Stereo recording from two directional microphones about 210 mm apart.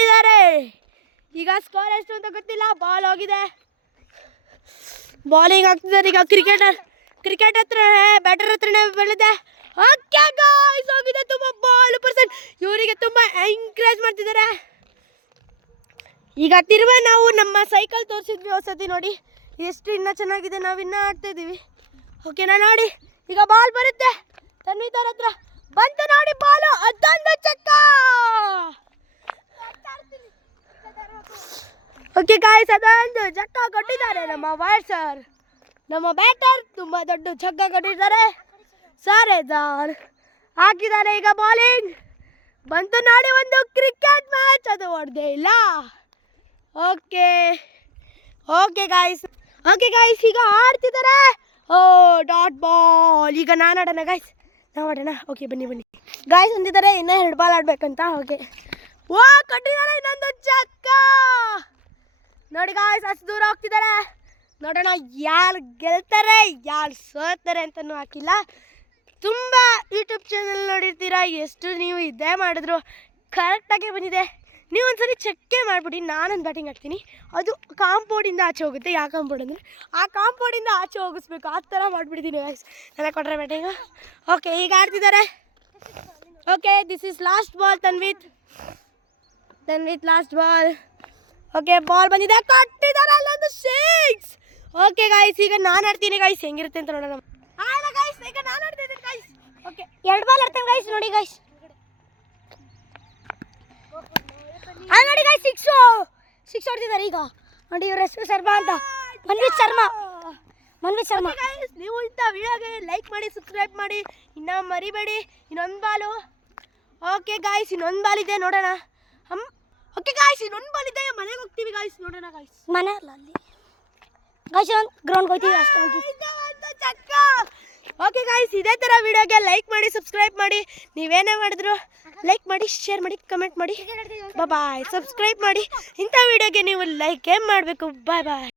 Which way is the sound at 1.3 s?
55° right (ahead or behind).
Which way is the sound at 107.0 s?
25° left (ahead or behind).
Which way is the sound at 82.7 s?
Centre (ahead or behind).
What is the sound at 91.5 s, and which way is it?
A woman's voice, 10° right (ahead or behind).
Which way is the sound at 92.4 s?
20° right (ahead or behind).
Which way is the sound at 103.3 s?
Centre (ahead or behind).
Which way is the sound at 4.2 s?
30° right (ahead or behind).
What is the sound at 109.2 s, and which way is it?
Speech, 5° left (ahead or behind).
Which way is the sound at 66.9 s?
Centre (ahead or behind).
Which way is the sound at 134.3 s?
5° left (ahead or behind).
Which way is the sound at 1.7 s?
35° right (ahead or behind).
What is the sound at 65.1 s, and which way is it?
A woman's voice, 5° left (ahead or behind).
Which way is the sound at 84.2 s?
5° right (ahead or behind).